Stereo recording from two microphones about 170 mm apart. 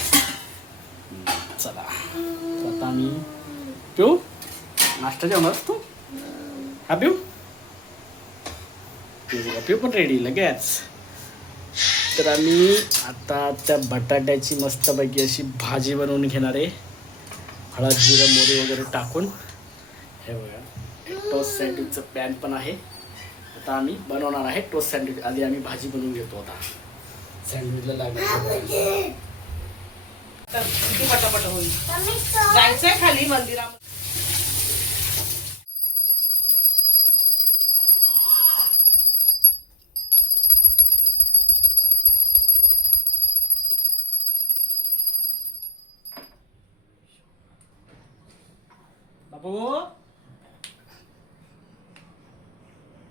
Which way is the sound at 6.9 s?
Centre (ahead or behind).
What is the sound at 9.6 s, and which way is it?
Speech, 5° right (ahead or behind).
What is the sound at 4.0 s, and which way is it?
Speech, 30° right (ahead or behind).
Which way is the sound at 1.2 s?
35° right (ahead or behind).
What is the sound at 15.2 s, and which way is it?
Speech, centre (ahead or behind).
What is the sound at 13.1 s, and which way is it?
Speech, 20° right (ahead or behind).